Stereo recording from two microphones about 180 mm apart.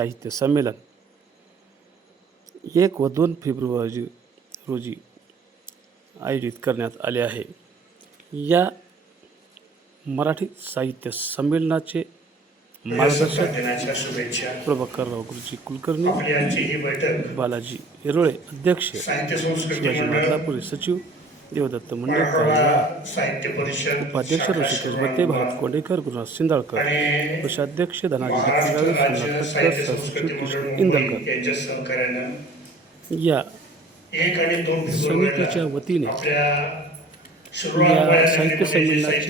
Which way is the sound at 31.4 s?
75° left (ahead or behind).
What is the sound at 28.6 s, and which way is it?
A man's voice, 90° left.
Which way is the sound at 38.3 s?
5° right (ahead or behind).